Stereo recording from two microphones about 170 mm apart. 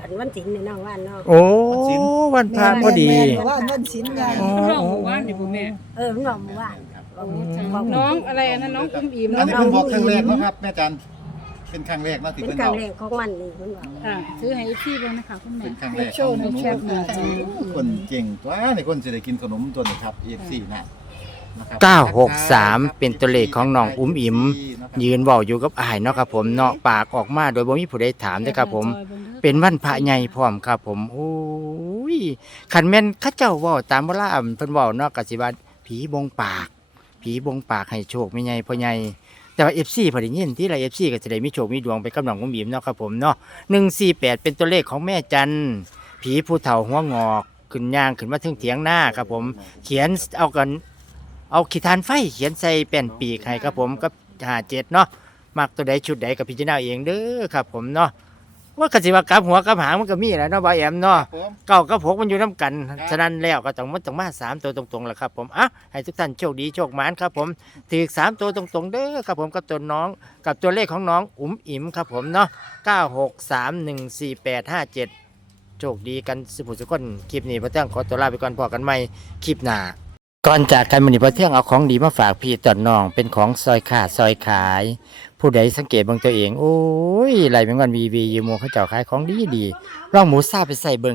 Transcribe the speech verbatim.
วันศีลเนี่ยน้องว่านเนาะโอ้วันพระพอดีว่าวันศีลไงน้องหมู่บ้านนี่พ่อแม่เออน้องหมู่บ้านน้องอะไรนะน้องอุ้มอิ่มน้องเพิ่งบอกครั้งแรกนะครับแม่จันเป็นครั้งแรกนะที่เป็นครั้งแรกของมันนี่เพิ่นบอกอ่าซื้อให้พี่เบิ่งนะคะคุณแม่เป็นครั้งแรกโชว์ในแคปหน้าจอคนเก่งตัวนี่คนสิได้กินขนมตัวนี้ครับ เอ เอฟ ซี นะเก้าหกสามเป็นตัวเลขของน้องอุ้มอิ่มยืนเว้าอยู่กับอ้ายเนาะครับผมเนาะปากออกมาโดยบ่มีผู้ใดถามเด้อครับผมเป็นวันพระใหญ่พร้อมครับผมโอ้ยคันแม่นเขาเจ้าเว้าตามโบราณเพิ่นเว้าเนาะก็สิว่าผีบงปากผีบงปากให้โชคไม่ใหญ่พ่อใหญ่แต่ว่า เอฟ ซี พอได้ยินที่ละ เอฟ ซี ก็จะได้มีโชคมีดวงไปกับน้องอุ้มอิ่มเนาะครับผมเนาะหนึ่งสี่แปดเป็นตัวเลขของแม่จันผีผู้เฒ่าหัวงอกขึ้นย่างขึ้นมาถึงเถียงหน้าครับผมเขียนเอากันเอาขีดทานไฟเขียนใส่แป้นปีกให้ครับผมกับห้าเจ็ดเนาะมักตัวใดชุดใดกับพิจารณาเองเด้อครับผมเนาะว่ากสิว่ากลับหัวกลับหางมันก็มีแหละเนาะบ่าวแอมเนาะเก้ากับหกมันอยู่น้ำกันฉะนั้นแล้วก็ต้องมันต้องมาสามตัวตรงๆแหละครับผมอ่ะให้ทุกท่านโชคดีโชคหมานครับผมถือสามตัวตรงๆเด้อครับผมกับตัวน้องกับตัวเลขของน้องอุ้มอิ่มครับผมเนาะเก้าหกสามหนึ่งสี่แปดห้าเจ็ดโชคดีกันสุขสุขคนคลิปนี้พระเจ้าขอตัวลาไปก่อนพอกันใหม่คลิปหน้าก่อนจากกันวันนี้พระเที่ยงเอาของดีมาฝากพี่ต่อน้องเป็นของซอยขาดซอยขายผู้ใดสังเกตบางตัวเองโอ้ยไหลเป็นวันวีวียูโมเขาเจ้าขายของดีดีร่องหมูซาไปใส่เบิง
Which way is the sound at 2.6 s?
15° left (ahead or behind).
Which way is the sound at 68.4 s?
Centre (ahead or behind).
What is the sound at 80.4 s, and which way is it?
Speech, 30° right (ahead or behind).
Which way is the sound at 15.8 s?
50° right (ahead or behind).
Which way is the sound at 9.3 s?
50° right (ahead or behind).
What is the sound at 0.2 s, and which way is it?
Speech, 5° left (ahead or behind).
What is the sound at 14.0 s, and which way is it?
A man's voice, 65° left (ahead or behind).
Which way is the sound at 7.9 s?
65° left (ahead or behind).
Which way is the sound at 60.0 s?
15° right (ahead or behind).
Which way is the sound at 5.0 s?
90° left.